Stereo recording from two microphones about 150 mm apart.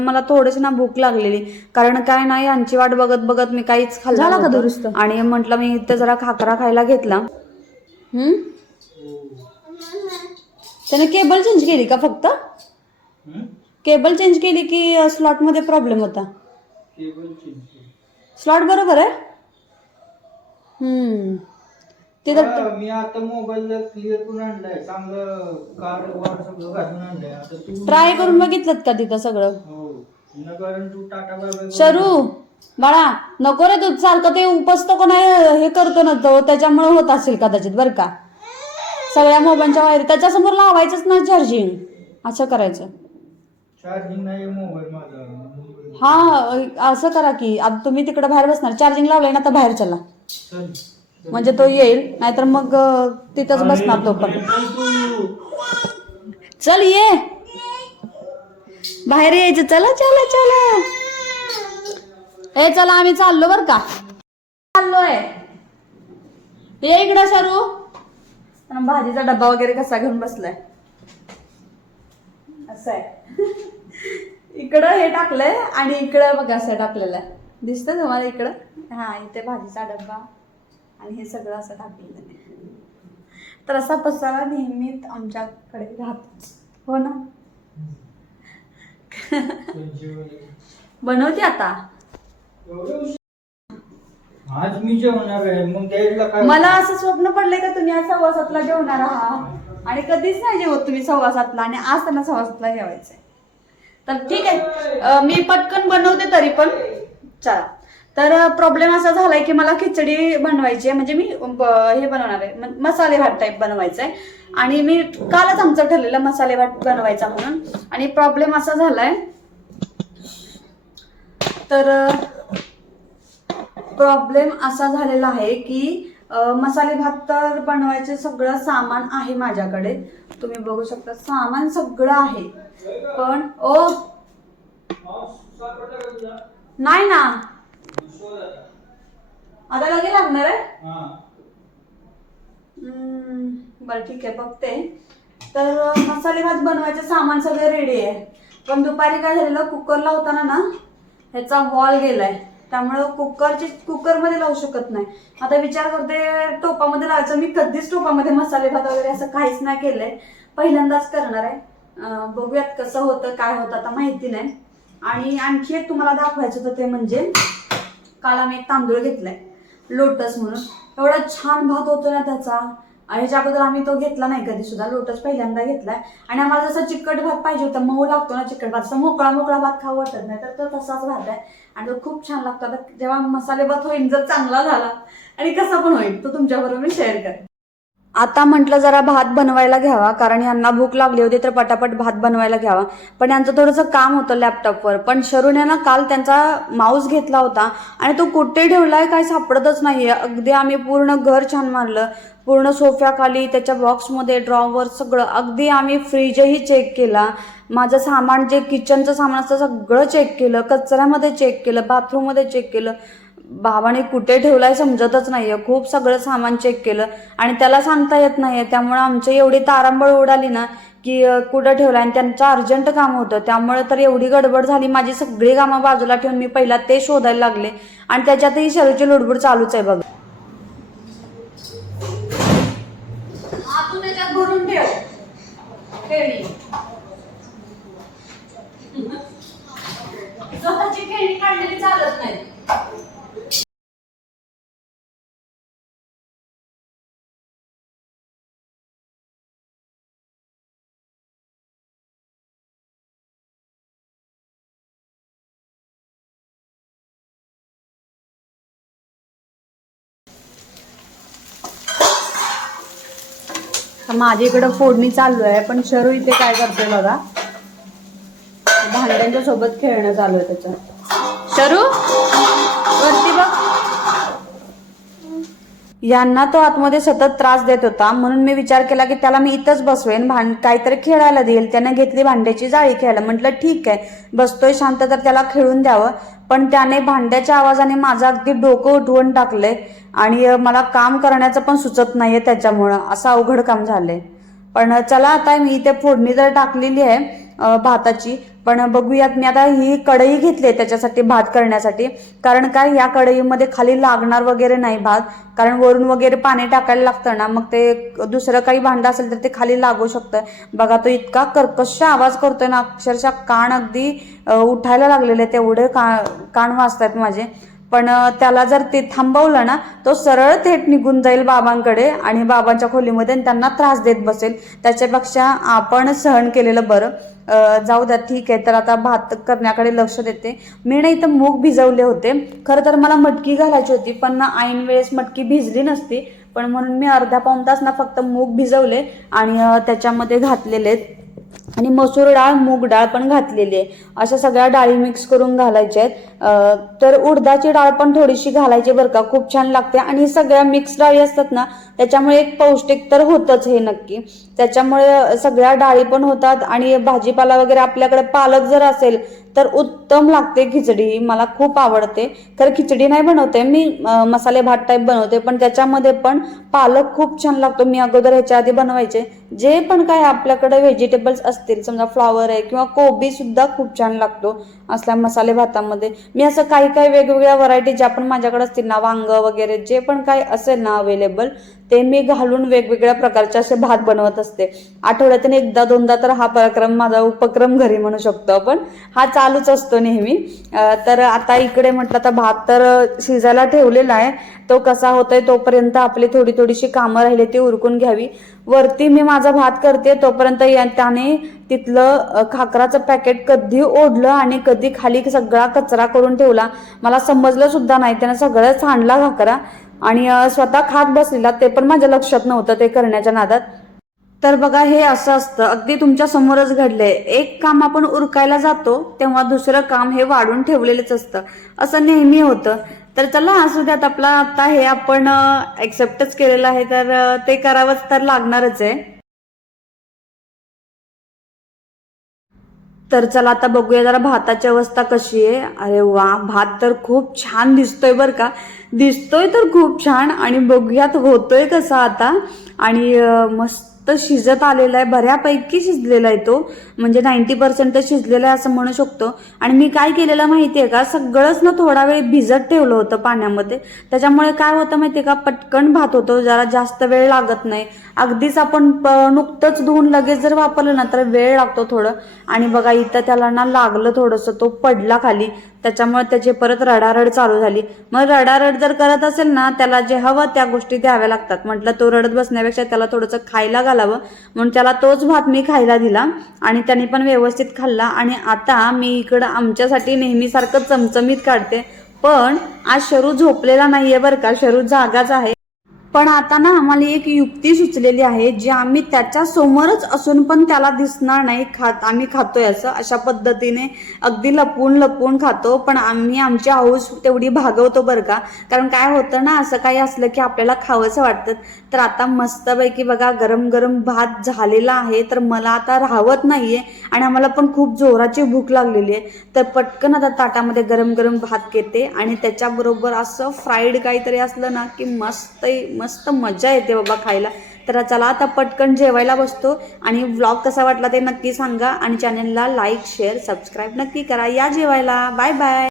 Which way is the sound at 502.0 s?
20° left (ahead or behind).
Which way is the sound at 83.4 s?
10° right (ahead or behind).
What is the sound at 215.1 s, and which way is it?
A woman's voice, 15° left (ahead or behind).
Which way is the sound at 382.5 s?
5° left (ahead or behind).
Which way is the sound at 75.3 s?
15° left (ahead or behind).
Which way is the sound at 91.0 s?
5° right (ahead or behind).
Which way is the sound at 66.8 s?
35° left (ahead or behind).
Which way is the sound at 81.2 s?
20° left (ahead or behind).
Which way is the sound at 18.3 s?
30° left (ahead or behind).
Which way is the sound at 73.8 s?
15° left (ahead or behind).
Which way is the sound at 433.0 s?
15° left (ahead or behind).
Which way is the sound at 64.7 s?
25° left (ahead or behind).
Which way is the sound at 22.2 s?
30° left (ahead or behind).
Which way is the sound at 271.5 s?
5° right (ahead or behind).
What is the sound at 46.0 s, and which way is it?
A woman's voice, 30° left (ahead or behind).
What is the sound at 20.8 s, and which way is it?
Speech, 30° left (ahead or behind).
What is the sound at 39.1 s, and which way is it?
A woman's voice, 35° left (ahead or behind).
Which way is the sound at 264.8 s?
20° right (ahead or behind).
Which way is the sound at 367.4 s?
Centre (ahead or behind).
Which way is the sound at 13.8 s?
35° left (ahead or behind).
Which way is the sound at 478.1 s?
15° left (ahead or behind).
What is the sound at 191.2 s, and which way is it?
A woman's voice, 15° left (ahead or behind).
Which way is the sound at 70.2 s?
Centre (ahead or behind).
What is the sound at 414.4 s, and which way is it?
A woman's voice, 20° left (ahead or behind).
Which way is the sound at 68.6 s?
15° left (ahead or behind).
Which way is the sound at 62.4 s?
30° left (ahead or behind).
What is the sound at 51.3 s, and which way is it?
A woman's voice, 20° left (ahead or behind).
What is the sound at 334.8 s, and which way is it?
A woman's voice, 15° left (ahead or behind).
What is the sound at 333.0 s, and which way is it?
A woman's voice, 15° left (ahead or behind).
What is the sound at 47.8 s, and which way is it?
A woman's voice, 40° left (ahead or behind).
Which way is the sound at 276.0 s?
15° left (ahead or behind).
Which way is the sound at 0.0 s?
20° left (ahead or behind).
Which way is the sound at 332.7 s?
30° left (ahead or behind).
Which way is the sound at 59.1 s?
55° left (ahead or behind).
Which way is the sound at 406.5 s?
5° left (ahead or behind).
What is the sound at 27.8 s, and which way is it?
A woman's voice, 35° left (ahead or behind).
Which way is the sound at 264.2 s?
Centre (ahead or behind).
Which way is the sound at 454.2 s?
15° left (ahead or behind).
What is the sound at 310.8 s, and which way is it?
A woman's voice, 15° left (ahead or behind).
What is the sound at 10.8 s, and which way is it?
A woman's voice, 35° left (ahead or behind).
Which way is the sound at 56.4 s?
45° left (ahead or behind).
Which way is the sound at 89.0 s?
5° left (ahead or behind).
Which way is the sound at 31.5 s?
30° left (ahead or behind).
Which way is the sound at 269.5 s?
25° right (ahead or behind).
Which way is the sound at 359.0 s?
Centre (ahead or behind).